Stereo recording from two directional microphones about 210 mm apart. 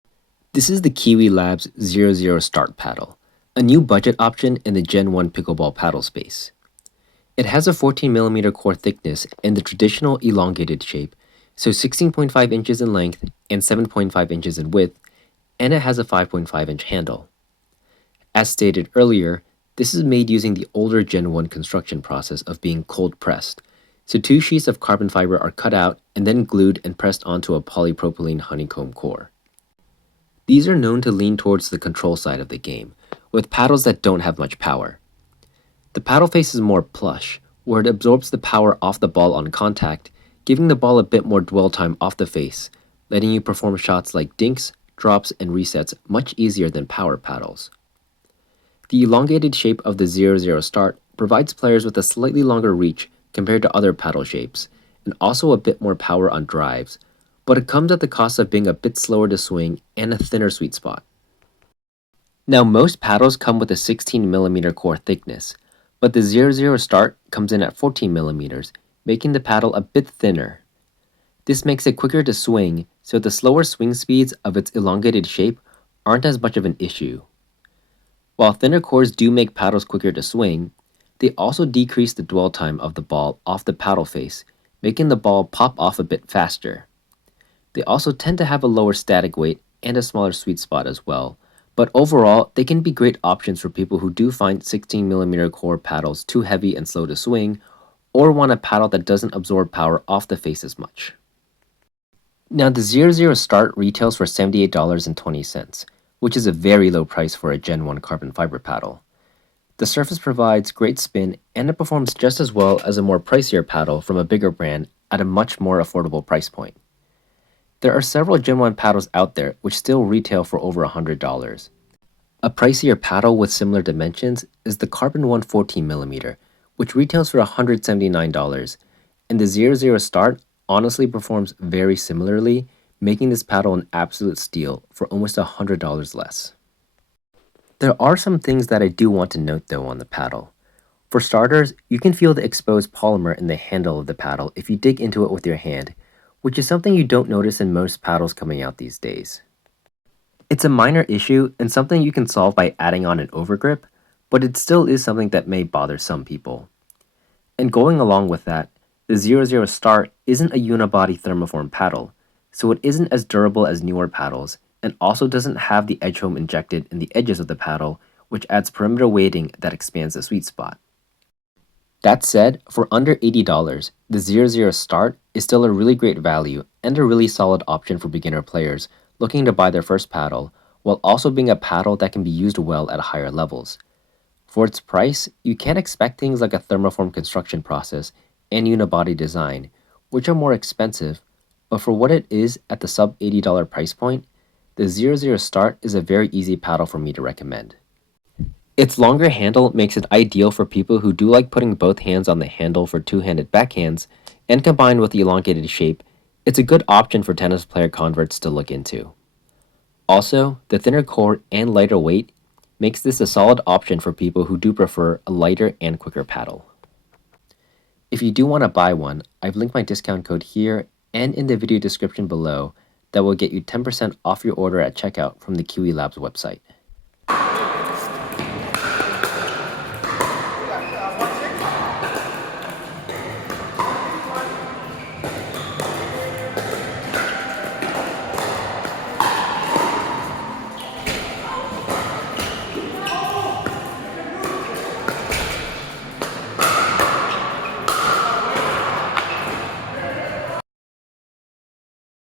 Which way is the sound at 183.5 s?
20° left (ahead or behind).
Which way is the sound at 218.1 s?
20° left (ahead or behind).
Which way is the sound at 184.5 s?
20° left (ahead or behind).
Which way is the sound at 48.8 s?
20° left (ahead or behind).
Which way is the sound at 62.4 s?
25° left (ahead or behind).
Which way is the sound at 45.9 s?
20° left (ahead or behind).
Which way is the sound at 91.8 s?
20° left (ahead or behind).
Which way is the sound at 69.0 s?
20° left (ahead or behind).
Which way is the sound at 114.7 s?
20° left (ahead or behind).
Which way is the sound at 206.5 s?
20° left (ahead or behind).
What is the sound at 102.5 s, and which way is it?
Speech, 20° left (ahead or behind).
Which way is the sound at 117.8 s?
15° left (ahead or behind).